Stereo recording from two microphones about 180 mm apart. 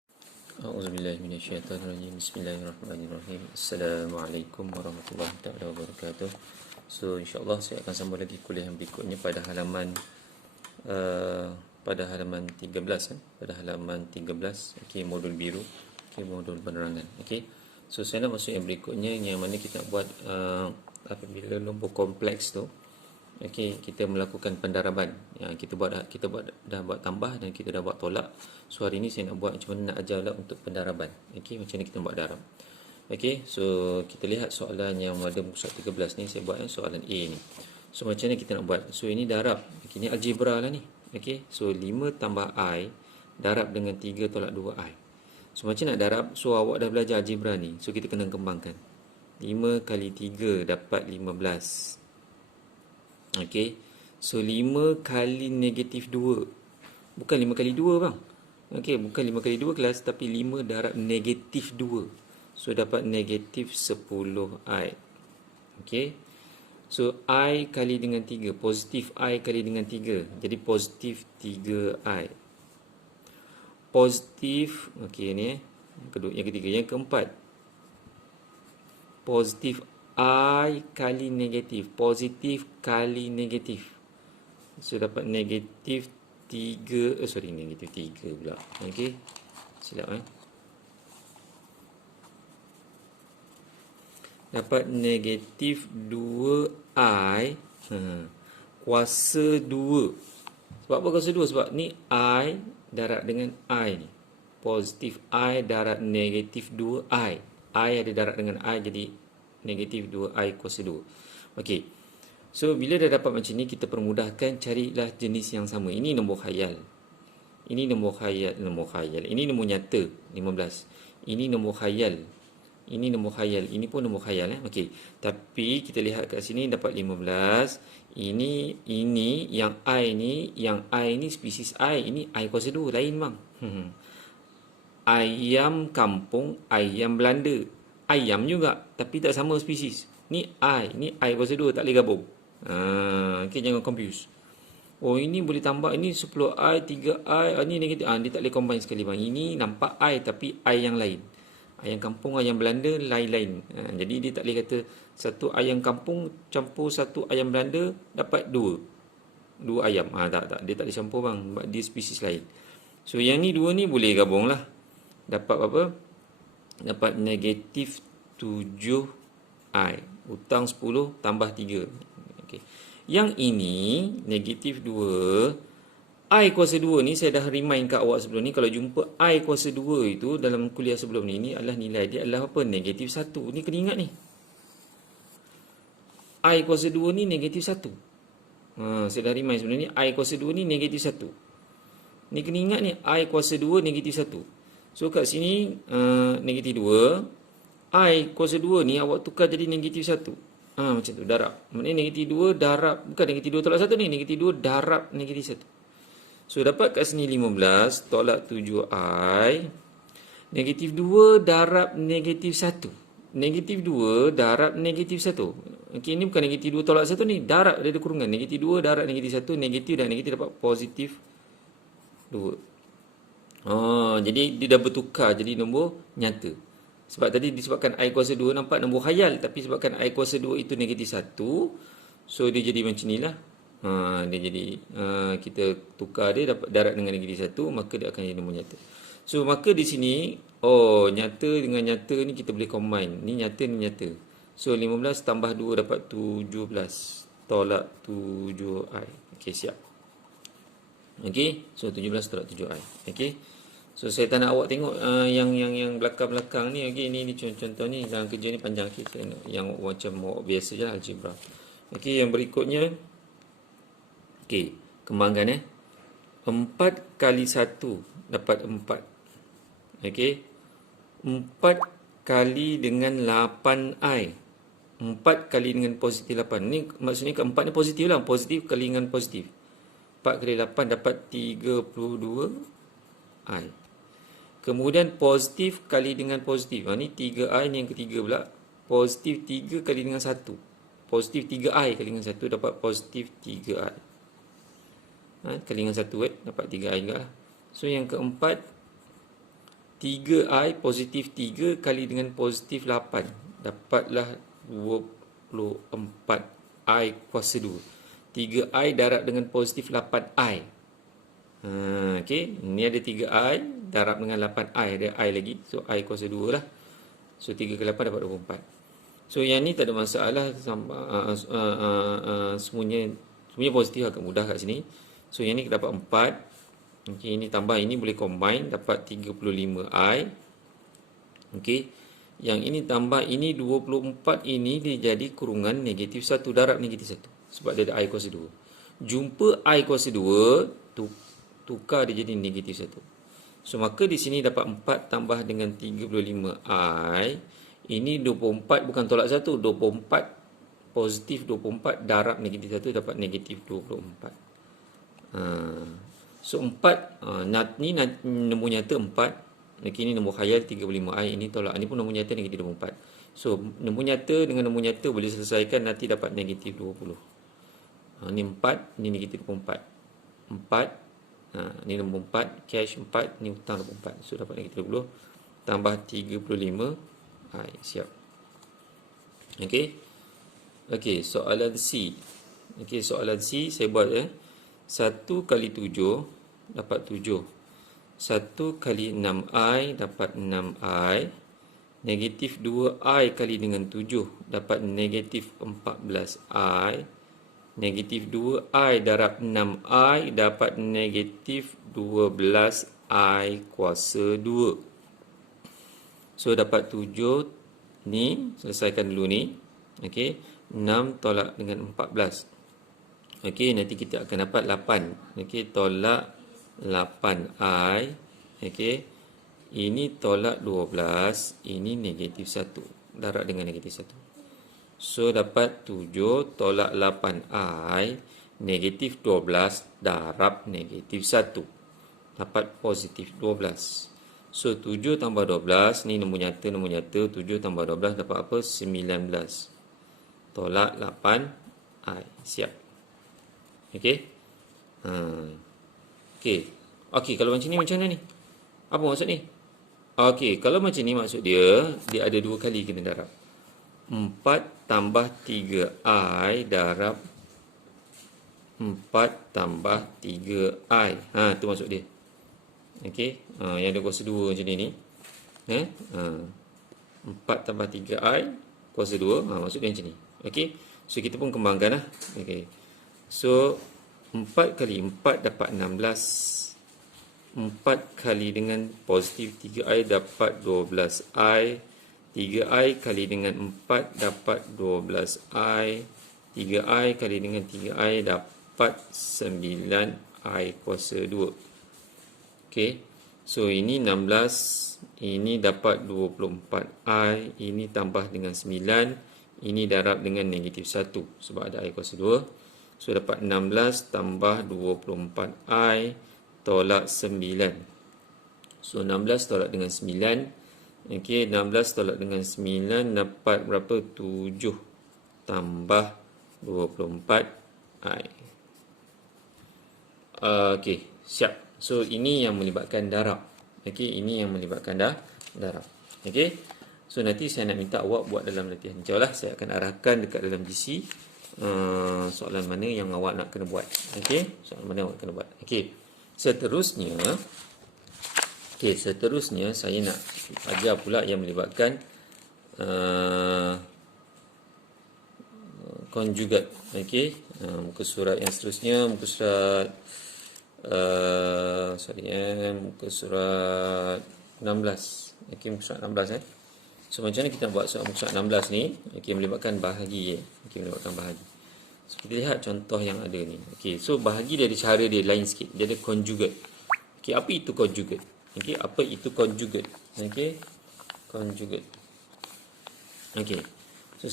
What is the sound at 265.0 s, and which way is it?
Speech, 40° left (ahead or behind).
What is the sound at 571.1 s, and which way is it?
Speech, 30° left (ahead or behind).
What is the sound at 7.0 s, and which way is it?
Speech, 20° left (ahead or behind).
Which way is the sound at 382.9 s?
35° left (ahead or behind).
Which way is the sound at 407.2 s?
35° left (ahead or behind).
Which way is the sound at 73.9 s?
40° left (ahead or behind).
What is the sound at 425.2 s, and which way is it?
Speech, 35° left (ahead or behind).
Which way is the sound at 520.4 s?
30° left (ahead or behind).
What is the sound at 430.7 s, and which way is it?
Speech, 30° left (ahead or behind).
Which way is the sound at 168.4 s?
45° left (ahead or behind).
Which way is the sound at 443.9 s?
35° left (ahead or behind).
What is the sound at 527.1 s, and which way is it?
Speech, 30° left (ahead or behind).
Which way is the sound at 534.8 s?
40° left (ahead or behind).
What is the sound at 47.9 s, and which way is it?
Speech, 40° left (ahead or behind).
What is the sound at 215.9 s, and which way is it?
Speech, 35° left (ahead or behind).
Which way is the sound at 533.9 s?
50° left (ahead or behind).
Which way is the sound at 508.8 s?
35° left (ahead or behind).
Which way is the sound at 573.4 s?
35° left (ahead or behind).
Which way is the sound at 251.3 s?
35° left (ahead or behind).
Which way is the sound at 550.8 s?
30° left (ahead or behind).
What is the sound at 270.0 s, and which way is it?
Speech, 40° left (ahead or behind).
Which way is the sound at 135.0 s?
35° left (ahead or behind).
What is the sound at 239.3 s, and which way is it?
Speech, 40° left (ahead or behind).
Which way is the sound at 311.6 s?
35° left (ahead or behind).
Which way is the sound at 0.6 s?
25° left (ahead or behind).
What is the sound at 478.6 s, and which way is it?
Speech, 40° left (ahead or behind).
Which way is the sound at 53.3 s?
40° left (ahead or behind).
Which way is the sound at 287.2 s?
35° left (ahead or behind).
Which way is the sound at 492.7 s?
35° left (ahead or behind).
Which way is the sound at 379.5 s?
30° left (ahead or behind).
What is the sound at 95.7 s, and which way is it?
Speech, 40° left (ahead or behind).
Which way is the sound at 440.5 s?
35° left (ahead or behind).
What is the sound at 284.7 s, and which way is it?
Speech, 40° left (ahead or behind).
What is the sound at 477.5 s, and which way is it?
Speech, 40° left (ahead or behind).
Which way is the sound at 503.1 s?
35° left (ahead or behind).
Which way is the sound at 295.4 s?
35° left (ahead or behind).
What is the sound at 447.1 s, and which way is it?
Speech, 30° left (ahead or behind).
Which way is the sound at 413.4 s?
35° left (ahead or behind).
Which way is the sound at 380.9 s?
30° left (ahead or behind).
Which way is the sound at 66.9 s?
35° left (ahead or behind).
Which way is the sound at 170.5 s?
40° left (ahead or behind).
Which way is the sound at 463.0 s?
35° left (ahead or behind).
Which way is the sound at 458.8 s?
35° left (ahead or behind).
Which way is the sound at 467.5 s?
35° left (ahead or behind).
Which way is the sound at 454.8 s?
35° left (ahead or behind).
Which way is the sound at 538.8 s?
25° left (ahead or behind).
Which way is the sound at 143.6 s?
35° left (ahead or behind).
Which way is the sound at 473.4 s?
40° left (ahead or behind).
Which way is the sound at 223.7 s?
35° left (ahead or behind).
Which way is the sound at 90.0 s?
35° left (ahead or behind).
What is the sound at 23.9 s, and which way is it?
Speech, 30° left (ahead or behind).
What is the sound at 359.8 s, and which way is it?
A man's voice, 35° left (ahead or behind).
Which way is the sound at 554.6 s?
25° left (ahead or behind).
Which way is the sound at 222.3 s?
40° left (ahead or behind).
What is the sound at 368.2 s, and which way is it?
A man's voice, 30° left (ahead or behind).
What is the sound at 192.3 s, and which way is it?
Speech, 35° left (ahead or behind).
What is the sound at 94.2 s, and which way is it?
Speech, 40° left (ahead or behind).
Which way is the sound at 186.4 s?
35° left (ahead or behind).